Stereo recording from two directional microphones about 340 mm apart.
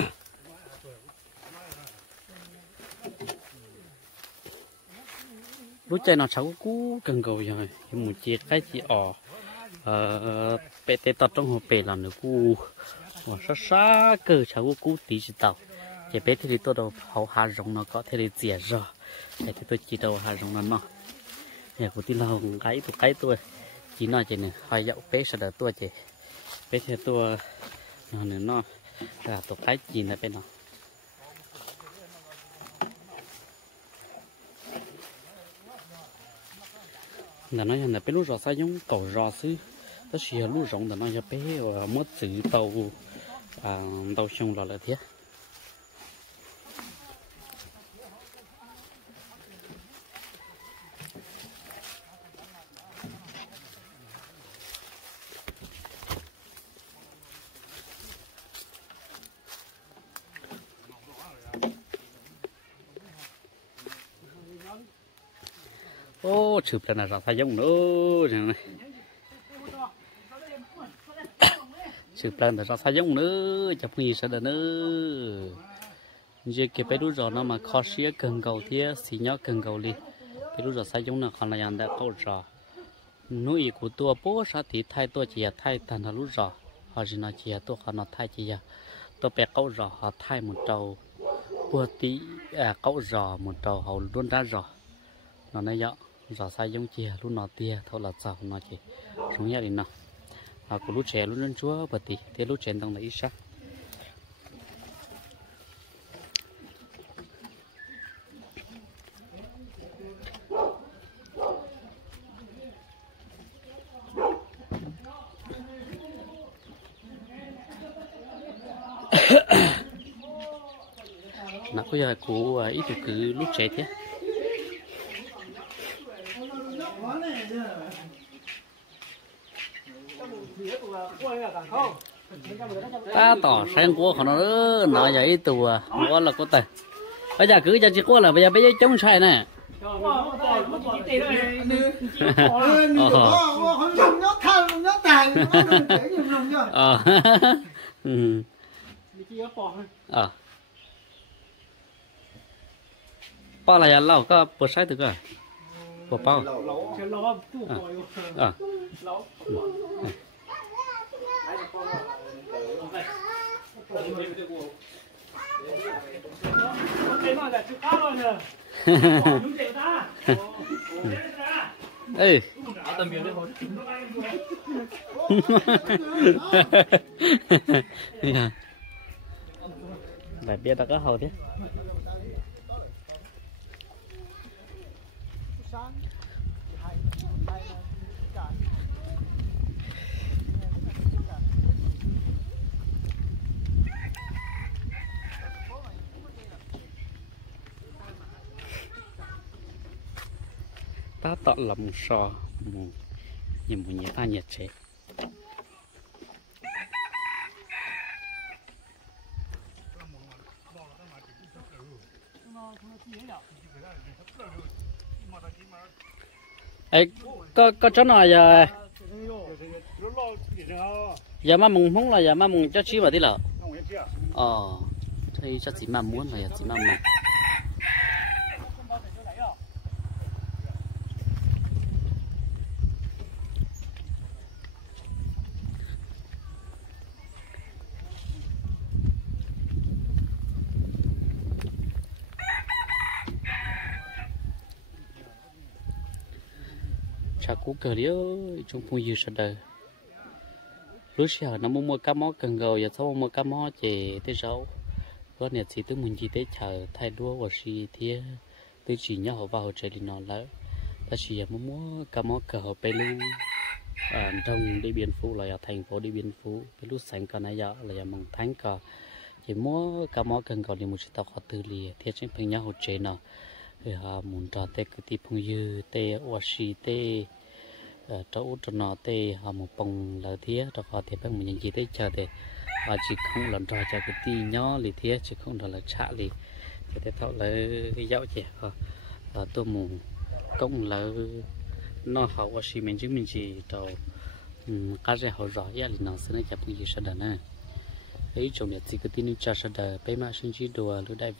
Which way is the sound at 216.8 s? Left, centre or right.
Centre.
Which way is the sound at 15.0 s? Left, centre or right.
Centre.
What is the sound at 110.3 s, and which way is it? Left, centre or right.
Bow-wow, centre.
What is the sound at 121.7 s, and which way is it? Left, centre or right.
Speech, centre.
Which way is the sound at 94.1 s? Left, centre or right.
Centre.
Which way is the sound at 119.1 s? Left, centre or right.
Centre.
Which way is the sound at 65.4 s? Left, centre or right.
Centre.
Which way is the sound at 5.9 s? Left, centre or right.
Centre.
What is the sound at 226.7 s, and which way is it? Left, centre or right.
Chicken, left.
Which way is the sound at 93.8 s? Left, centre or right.
Left.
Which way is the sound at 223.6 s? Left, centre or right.
Left.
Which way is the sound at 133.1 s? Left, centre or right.
Centre.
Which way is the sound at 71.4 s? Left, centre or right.
Centre.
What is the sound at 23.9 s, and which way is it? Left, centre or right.
Speech, centre.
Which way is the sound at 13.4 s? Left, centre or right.
Left.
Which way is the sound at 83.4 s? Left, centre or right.
Centre.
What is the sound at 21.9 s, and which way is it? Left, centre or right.
Speech, left.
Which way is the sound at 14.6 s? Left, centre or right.
Left.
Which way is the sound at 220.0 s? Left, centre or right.
Left.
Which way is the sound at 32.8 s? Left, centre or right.
Left.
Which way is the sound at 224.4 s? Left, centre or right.
Centre.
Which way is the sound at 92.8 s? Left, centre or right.
Centre.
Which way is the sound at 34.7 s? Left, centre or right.
Left.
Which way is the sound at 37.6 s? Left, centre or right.
Centre.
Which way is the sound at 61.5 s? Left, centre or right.
Left.